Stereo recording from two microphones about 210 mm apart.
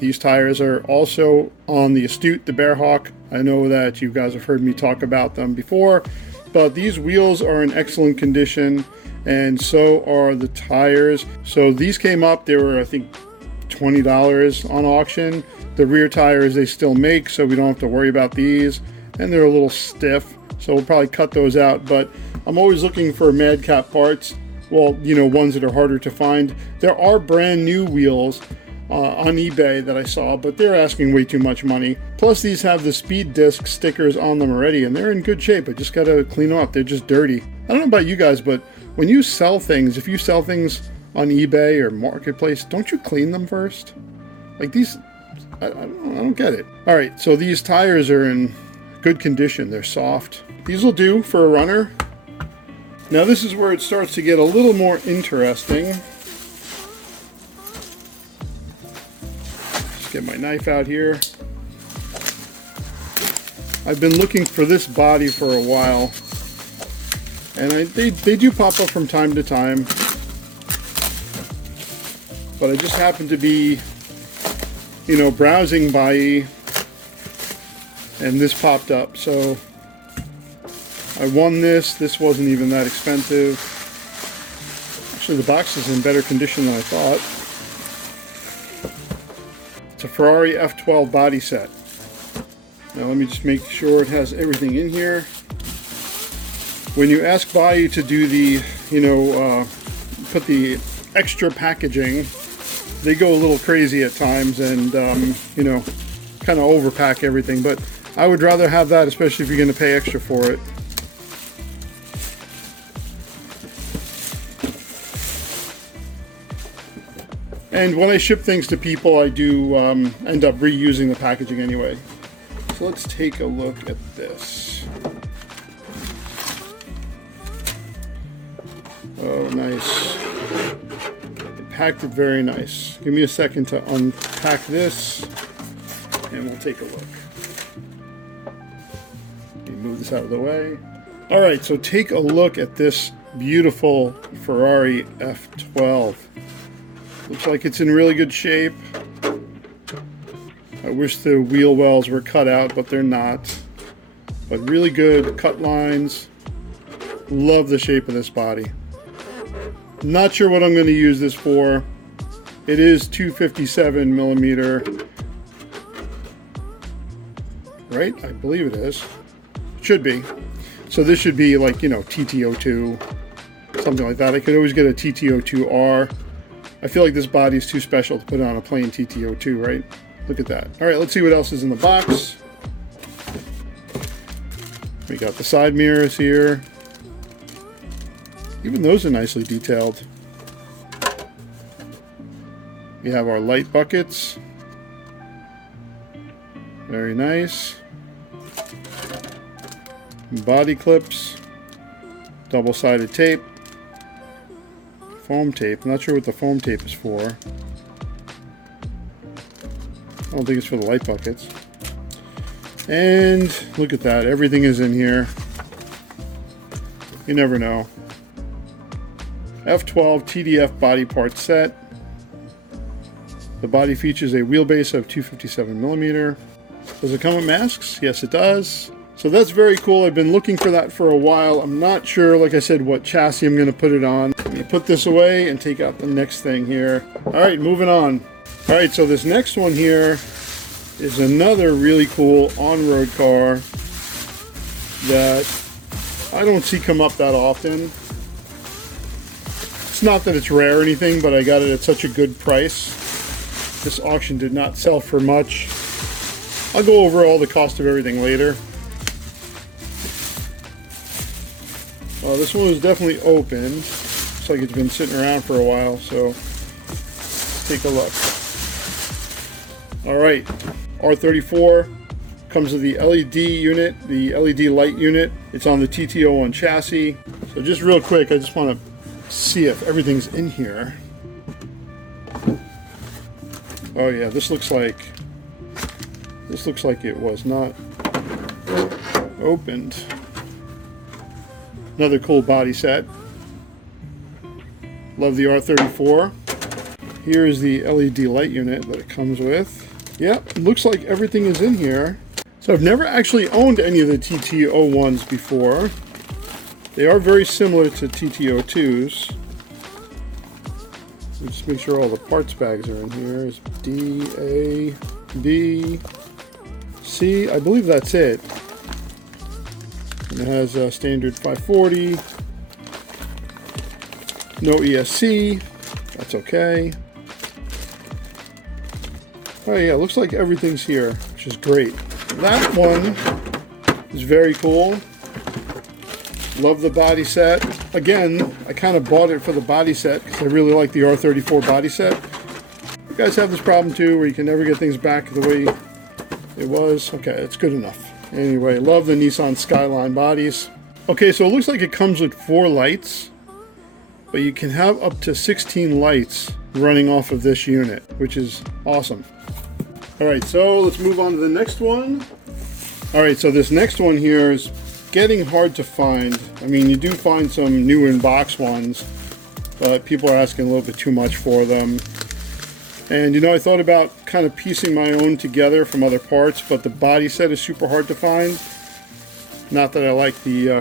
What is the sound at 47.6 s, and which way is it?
Speech, 50° right (ahead or behind).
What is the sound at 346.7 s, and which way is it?
Speech, 55° right (ahead or behind).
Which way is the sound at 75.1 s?
55° right (ahead or behind).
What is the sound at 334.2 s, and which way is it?
Speech, 55° right (ahead or behind).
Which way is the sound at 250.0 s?
55° right (ahead or behind).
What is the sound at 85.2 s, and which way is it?
Speech, 55° right (ahead or behind).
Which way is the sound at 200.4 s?
55° right (ahead or behind).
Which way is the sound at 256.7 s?
50° right (ahead or behind).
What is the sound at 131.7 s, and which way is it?
Speech, 55° right (ahead or behind).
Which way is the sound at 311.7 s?
50° right (ahead or behind).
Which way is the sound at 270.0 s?
60° right (ahead or behind).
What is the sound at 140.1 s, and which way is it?
Speech, 55° right (ahead or behind).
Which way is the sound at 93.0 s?
60° right (ahead or behind).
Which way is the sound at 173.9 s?
55° right (ahead or behind).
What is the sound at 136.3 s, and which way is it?
Speech, 60° right (ahead or behind).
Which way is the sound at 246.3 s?
55° right (ahead or behind).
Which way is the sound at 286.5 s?
50° right (ahead or behind).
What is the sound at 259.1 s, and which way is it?
Music, 5° right (ahead or behind).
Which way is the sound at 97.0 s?
55° right (ahead or behind).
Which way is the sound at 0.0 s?
45° right (ahead or behind).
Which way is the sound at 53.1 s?
55° right (ahead or behind).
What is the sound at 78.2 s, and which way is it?
Speech, 55° right (ahead or behind).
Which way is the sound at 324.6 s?
60° right (ahead or behind).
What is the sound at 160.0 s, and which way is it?
Speech, 45° right (ahead or behind).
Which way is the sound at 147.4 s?
50° right (ahead or behind).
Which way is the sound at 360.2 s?
55° right (ahead or behind).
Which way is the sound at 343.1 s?
55° right (ahead or behind).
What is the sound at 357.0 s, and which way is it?
Speech, 50° right (ahead or behind).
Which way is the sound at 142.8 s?
50° right (ahead or behind).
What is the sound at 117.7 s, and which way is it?
Speech, 50° right (ahead or behind).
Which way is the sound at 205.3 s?
55° right (ahead or behind).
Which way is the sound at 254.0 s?
55° right (ahead or behind).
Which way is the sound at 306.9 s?
60° right (ahead or behind).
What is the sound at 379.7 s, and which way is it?
Speech, 55° right (ahead or behind).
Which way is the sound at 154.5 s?
50° right (ahead or behind).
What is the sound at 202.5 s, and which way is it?
Speech, 55° right (ahead or behind).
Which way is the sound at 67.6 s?
55° right (ahead or behind).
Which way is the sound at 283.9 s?
55° right (ahead or behind).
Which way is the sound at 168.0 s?
50° right (ahead or behind).